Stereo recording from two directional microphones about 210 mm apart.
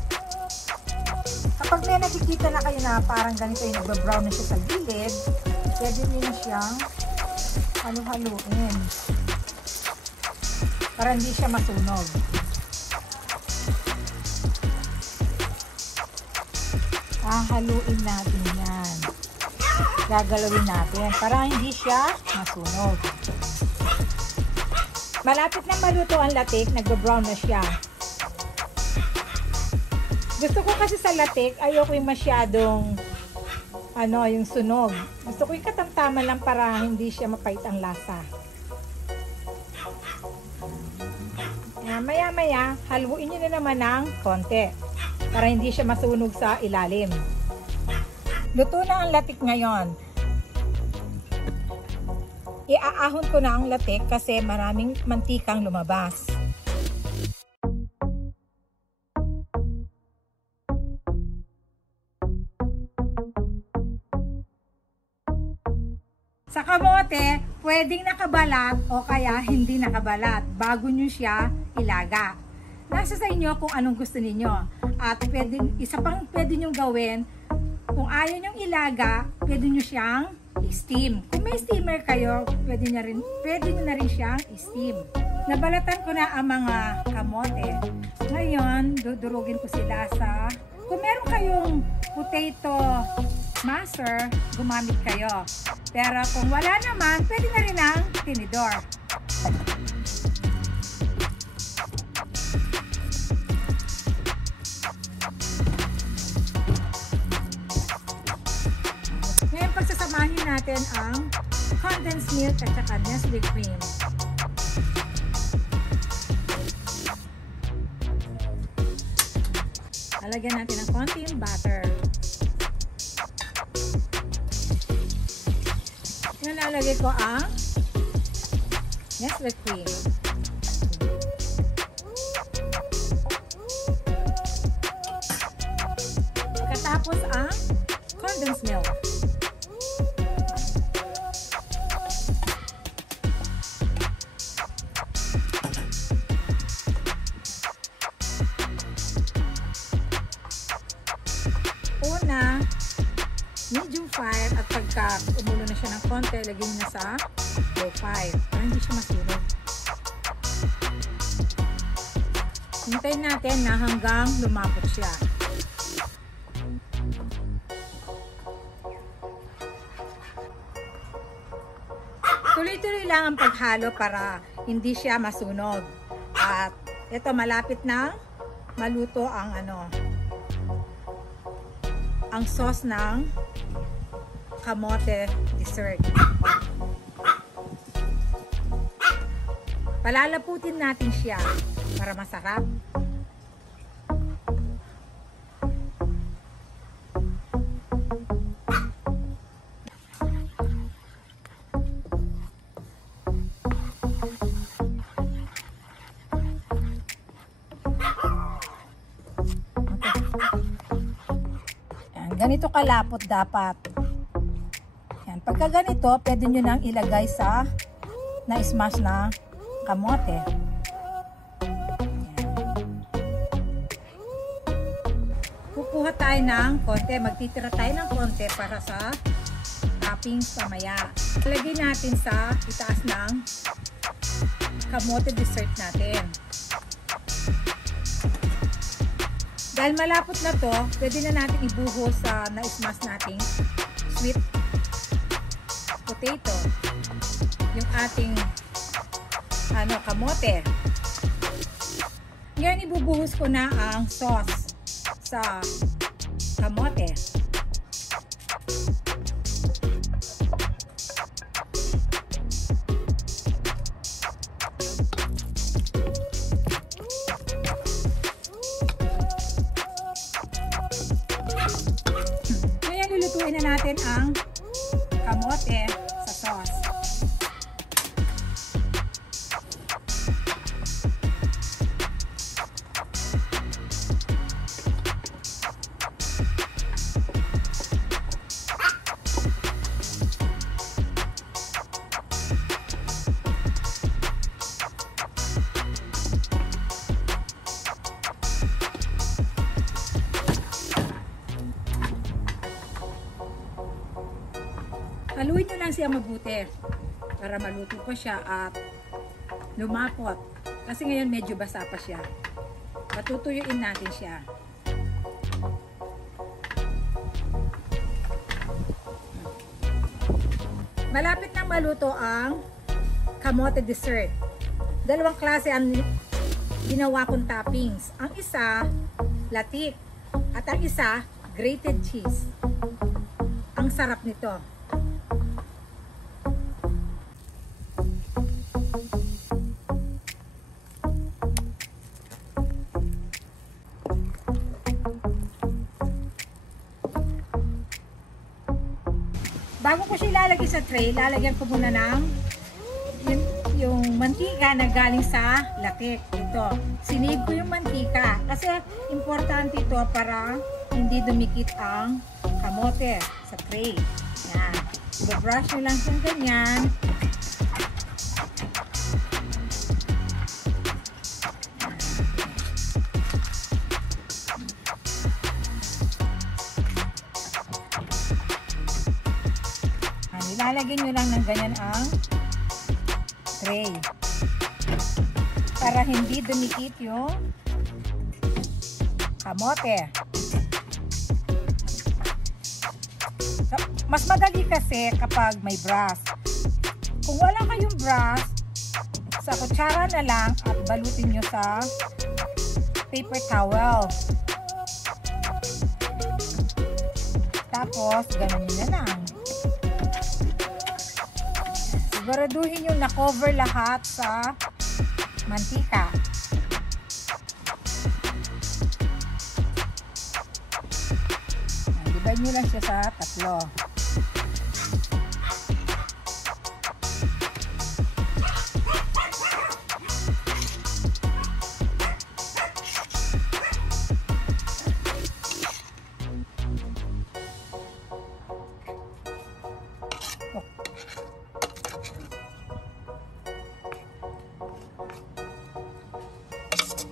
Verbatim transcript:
Kapag may nakikita na kayo na parang ganito yung nagba-brown na siya sa gilid, pwede nyo na siyang halu-haluin para hindi siya masunog. Hahaluin natin yan. Gagalawin natin para hindi siya masunog. Malapit na maluto ang latik, nagba-brown na siya. Gusto ko kasi sa latik, ayoko yung masyadong ano, yung sunog. Gusto ko yung katamtaman lang para hindi siya mapait ang lasa. Maya-maya, haluin nyo na naman ng konti para hindi siya masunog sa ilalim. Luto na ang latik ngayon. Iaahon ko na ang latik kasi maraming mantikang lumabas. Sa kamote, pwedeng nakabalat o kaya hindi nakabalat bago nyo siya ilaga. Nasa sa inyo kung anong gusto ninyo. At pwedeng, isa pang pwede nyo gawin, kung ayaw nyong ilaga, pwede nyo siyang i-steam. Kung may steamer kayo, pwede nyo, rin, pwede nyo na rin siyang i-steam. Nabalatan ko na ang mga kamote. Ngayon, dudurugin ko sila sa... Kung meron kayong potato masher, gumamit kayo. Pero kung wala naman, pwede na rin ang tinidor. Ngayon, pagsasamahin natin ang condensed milk at saka Nestle cream. Lalagyan natin ng konting butter. Nilalagay ko ang Nestle cream. Pagkatapos ang condensed milk. Una, medium fire at pagka umulo na siya ng konti, lagyan niyo na sa low fire para hindi siya masunog. Hintayin natin na hanggang lumapot siya. Tuloy-tuloy lang ang paghalo para hindi siya masunog. At ito, malapit na maluto ang ano, ang sauce ng kamote dessert. Palalaputin natin siya para masarap. Ganito kalapot dapat. Yan. Pagka ganito, pwede nyo nang ilagay sa na-smash na kamote. Yan. Kukuha tayo ng konti. Magtitira tayo ng konti para sa topping pamaya. Ilagay natin sa itaas ng kamote dessert natin. Dahil malapot na to, pwede na natin ibuhos sa na-smash nating sweet potato. Yung ating ano, kamote. Ngayon, ibubuhos ko na ang sauce sa kamote. Ngayon, lulutuin na natin ang kamote sa sauce. Haluin nyo lang siya mabuti para maluto pa siya at lumapot. Kasi ngayon medyo basa pa siya. Patutuyuin natin siya. Malapit nang maluto ang kamote dessert. Dalawang klase ang ginawa kong toppings. Ang isa, latik. At ang isa, grated cheese. Ang sarap nito. Bago ko siya ilalagay sa tray, lalagyan ko muna ng yung, yung mantika na galing sa latik. Ito, sinave ko yung mantika kasi importante ito para hindi dumikit ang kamote sa tray. Yan. I-brush nyo lang siyang ganyan. Ilalagay nyo lang ng ganyan ang tray para hindi dumikit yung kamote. Mas madali kasi kapag may brush. Kung wala kayong brush, sa kutsara na lang at balutin nyo sa paper towel. Tapos, ganun nyo na lang. Siguraduhin yung na-cover lahat sa mantika. Divide nyo lang siya sa tatlo.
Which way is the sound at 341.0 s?
Centre (ahead or behind).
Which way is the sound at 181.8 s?
Centre (ahead or behind).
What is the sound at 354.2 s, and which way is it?
A woman's voice, 5° left (ahead or behind).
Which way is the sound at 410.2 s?
Centre (ahead or behind).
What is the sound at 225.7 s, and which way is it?
A woman's voice, centre (ahead or behind).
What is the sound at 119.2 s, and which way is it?
Music, centre (ahead or behind).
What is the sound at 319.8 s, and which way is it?
Music, centre (ahead or behind).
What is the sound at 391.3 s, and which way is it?
Music, 35° right (ahead or behind).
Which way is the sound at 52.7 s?
Centre (ahead or behind).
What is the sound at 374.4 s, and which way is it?
Music, centre (ahead or behind).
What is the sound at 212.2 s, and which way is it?
Speech, centre (ahead or behind).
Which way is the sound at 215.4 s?
Centre (ahead or behind).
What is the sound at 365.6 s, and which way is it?
Speech, centre (ahead or behind).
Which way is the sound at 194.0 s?
Centre (ahead or behind).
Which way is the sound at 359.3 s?
Centre (ahead or behind).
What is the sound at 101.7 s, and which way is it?
Music, centre (ahead or behind).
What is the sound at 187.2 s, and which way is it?
Dog, centre (ahead or behind).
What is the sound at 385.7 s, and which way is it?
Speech, centre (ahead or behind).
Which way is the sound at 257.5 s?
Centre (ahead or behind).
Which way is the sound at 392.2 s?
Centre (ahead or behind).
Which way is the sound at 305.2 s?
Centre (ahead or behind).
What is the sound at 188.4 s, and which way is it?
Music, centre (ahead or behind).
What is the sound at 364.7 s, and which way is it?
Music, centre (ahead or behind).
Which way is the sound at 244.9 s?
Centre (ahead or behind).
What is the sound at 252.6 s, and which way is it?
A woman's voice, 5° left (ahead or behind).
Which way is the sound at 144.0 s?
Centre (ahead or behind).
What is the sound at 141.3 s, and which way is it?
Music, centre (ahead or behind).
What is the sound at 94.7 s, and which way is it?
Music, centre (ahead or behind).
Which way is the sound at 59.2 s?
Centre (ahead or behind).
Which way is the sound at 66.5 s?
5° left (ahead or behind).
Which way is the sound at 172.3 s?
Centre (ahead or behind).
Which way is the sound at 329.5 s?
5° left (ahead or behind).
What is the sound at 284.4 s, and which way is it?
Music, centre (ahead or behind).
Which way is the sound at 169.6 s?
Centre (ahead or behind).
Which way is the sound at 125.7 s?
Centre (ahead or behind).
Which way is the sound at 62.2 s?
Centre (ahead or behind).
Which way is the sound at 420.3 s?
Centre (ahead or behind).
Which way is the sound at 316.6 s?
Centre (ahead or behind).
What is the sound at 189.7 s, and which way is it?
Speech, 5° left (ahead or behind).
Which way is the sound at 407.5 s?
Centre (ahead or behind).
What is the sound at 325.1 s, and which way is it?
Speech, 5° left (ahead or behind).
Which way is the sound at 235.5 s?
Centre (ahead or behind).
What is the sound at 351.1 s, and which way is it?
A woman's voice, 5° left (ahead or behind).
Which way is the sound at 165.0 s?
Centre (ahead or behind).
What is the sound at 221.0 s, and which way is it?
Music, centre (ahead or behind).